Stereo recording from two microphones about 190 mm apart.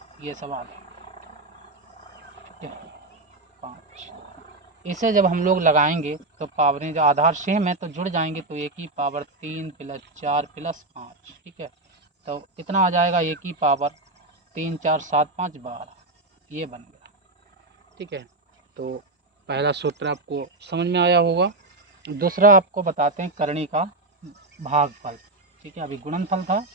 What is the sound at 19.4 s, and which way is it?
Speech, 65° right (ahead or behind).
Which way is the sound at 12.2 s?
35° right (ahead or behind).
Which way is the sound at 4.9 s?
40° right (ahead or behind).